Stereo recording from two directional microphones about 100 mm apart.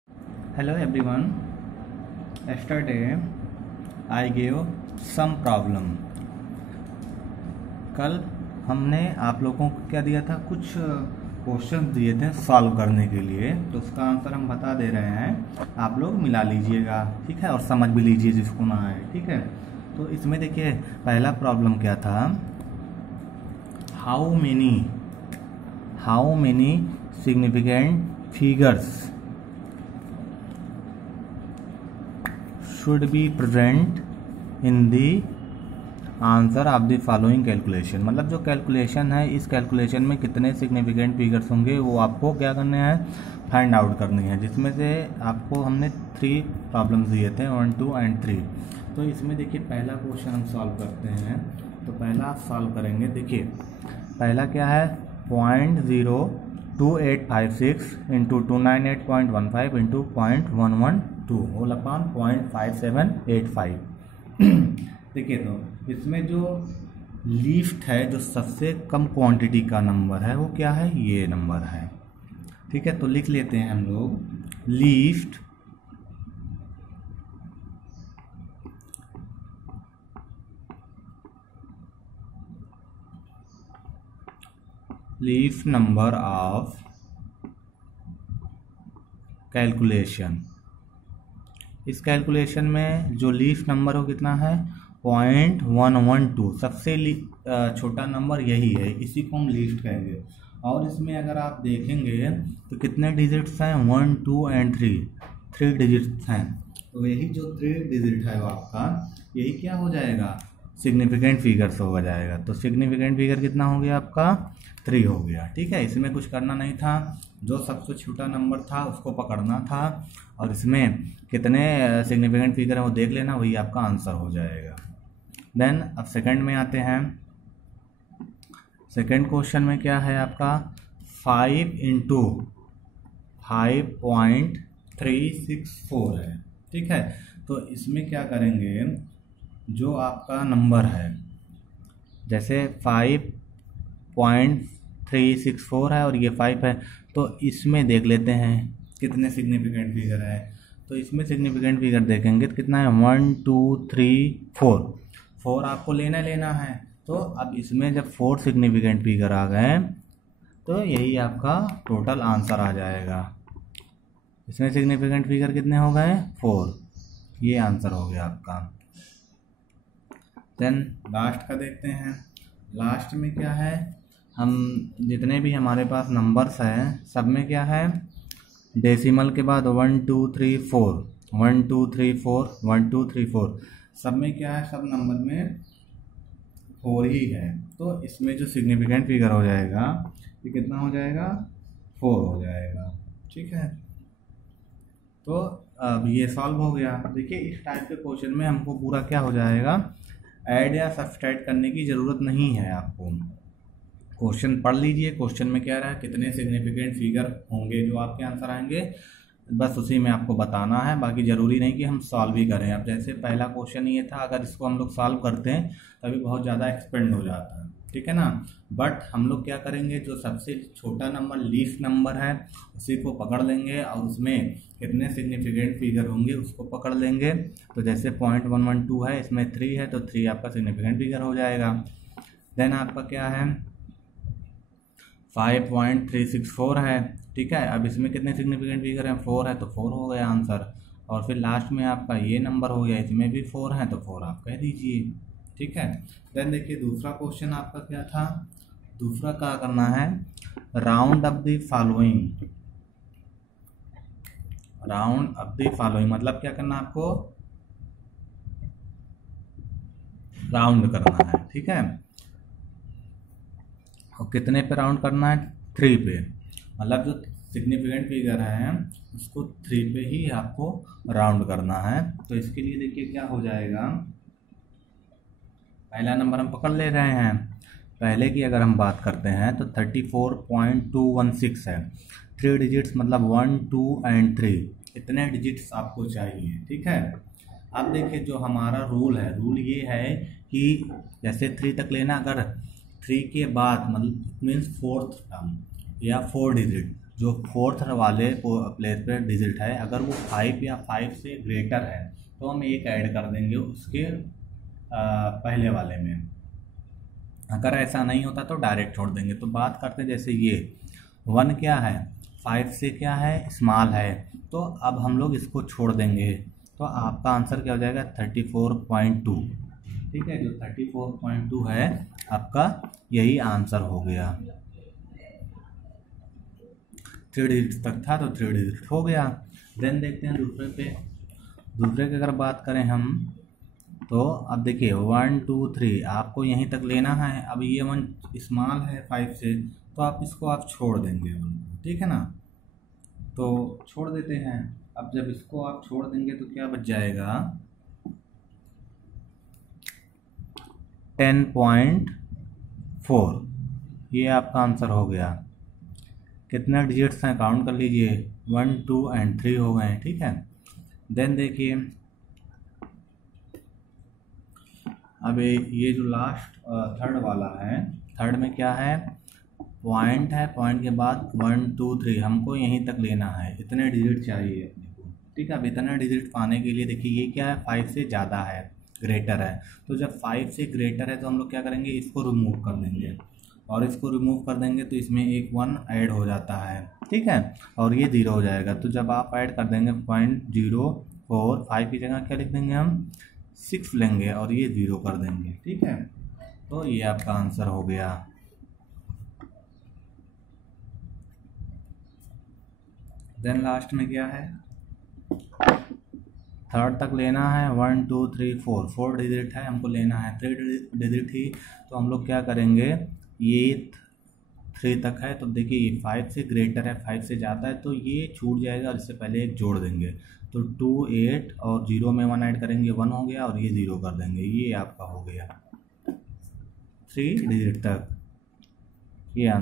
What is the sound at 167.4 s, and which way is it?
A man's voice, 30° left (ahead or behind).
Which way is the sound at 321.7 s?
15° left (ahead or behind).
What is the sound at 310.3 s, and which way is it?
Speech, 20° left (ahead or behind).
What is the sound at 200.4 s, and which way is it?
Speech, 15° left (ahead or behind).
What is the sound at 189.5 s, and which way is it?
Speech, 10° left (ahead or behind).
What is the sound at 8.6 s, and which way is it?
A man's voice, 35° left (ahead or behind).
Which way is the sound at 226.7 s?
20° left (ahead or behind).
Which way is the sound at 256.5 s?
10° left (ahead or behind).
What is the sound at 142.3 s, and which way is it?
Speech, 25° left (ahead or behind).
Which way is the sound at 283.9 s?
25° left (ahead or behind).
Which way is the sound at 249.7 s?
30° left (ahead or behind).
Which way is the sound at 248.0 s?
20° left (ahead or behind).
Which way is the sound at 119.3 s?
15° left (ahead or behind).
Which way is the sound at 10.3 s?
Centre (ahead or behind).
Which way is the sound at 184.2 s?
5° left (ahead or behind).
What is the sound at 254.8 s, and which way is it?
Speech, 30° left (ahead or behind).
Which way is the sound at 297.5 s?
40° left (ahead or behind).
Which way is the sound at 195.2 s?
25° left (ahead or behind).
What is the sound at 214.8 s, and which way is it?
Speech, 30° left (ahead or behind).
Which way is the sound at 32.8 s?
40° left (ahead or behind).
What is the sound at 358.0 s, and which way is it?
Speech, 25° left (ahead or behind).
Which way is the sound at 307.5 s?
15° left (ahead or behind).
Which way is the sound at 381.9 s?
15° left (ahead or behind).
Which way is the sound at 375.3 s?
Centre (ahead or behind).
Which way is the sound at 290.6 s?
25° left (ahead or behind).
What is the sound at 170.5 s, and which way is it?
Speech, 25° left (ahead or behind).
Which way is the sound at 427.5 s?
30° left (ahead or behind).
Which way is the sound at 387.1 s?
25° left (ahead or behind).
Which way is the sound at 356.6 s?
30° left (ahead or behind).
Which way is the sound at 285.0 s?
15° left (ahead or behind).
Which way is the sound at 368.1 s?
20° left (ahead or behind).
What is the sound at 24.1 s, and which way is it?
A man's voice, 20° left (ahead or behind).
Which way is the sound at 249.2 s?
10° left (ahead or behind).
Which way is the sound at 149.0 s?
5° left (ahead or behind).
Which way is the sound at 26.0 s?
35° left (ahead or behind).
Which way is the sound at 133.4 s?
30° left (ahead or behind).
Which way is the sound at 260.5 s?
35° left (ahead or behind).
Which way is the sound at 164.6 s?
30° left (ahead or behind).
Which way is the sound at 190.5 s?
Centre (ahead or behind).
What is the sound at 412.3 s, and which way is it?
Speech, 30° left (ahead or behind).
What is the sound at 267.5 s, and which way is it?
A man's voice, 5° left (ahead or behind).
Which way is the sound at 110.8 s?
25° left (ahead or behind).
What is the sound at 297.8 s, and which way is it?
A man's voice, 25° left (ahead or behind).